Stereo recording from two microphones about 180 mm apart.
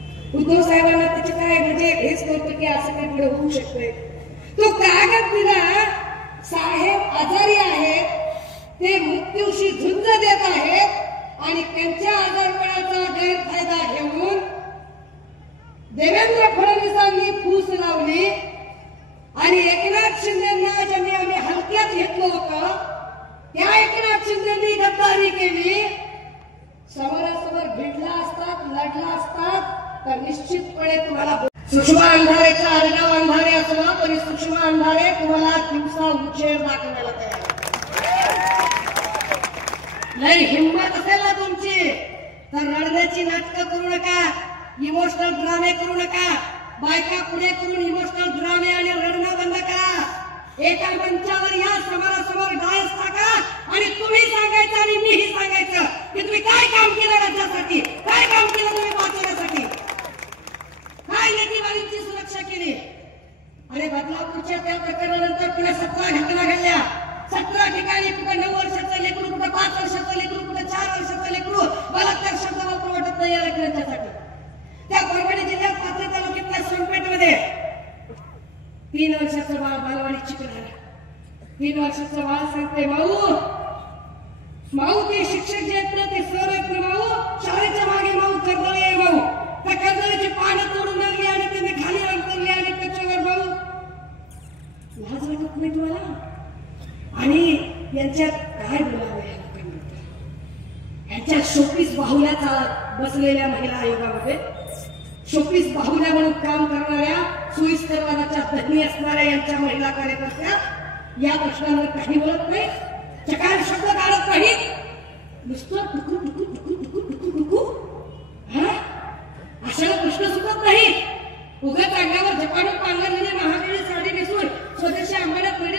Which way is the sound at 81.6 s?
70° right (ahead or behind).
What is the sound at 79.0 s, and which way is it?
A woman's voice, 70° right (ahead or behind).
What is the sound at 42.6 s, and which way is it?
A man's voice, 70° right (ahead or behind).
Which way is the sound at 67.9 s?
70° right (ahead or behind).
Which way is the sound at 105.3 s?
65° right (ahead or behind).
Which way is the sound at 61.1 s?
70° right (ahead or behind).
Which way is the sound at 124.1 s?
65° right (ahead or behind).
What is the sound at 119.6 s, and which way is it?
Music, 65° right (ahead or behind).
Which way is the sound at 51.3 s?
70° right (ahead or behind).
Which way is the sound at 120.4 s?
65° right (ahead or behind).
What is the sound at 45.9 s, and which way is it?
A man's voice, 70° right (ahead or behind).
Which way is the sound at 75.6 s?
65° right (ahead or behind).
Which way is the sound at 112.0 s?
70° right (ahead or behind).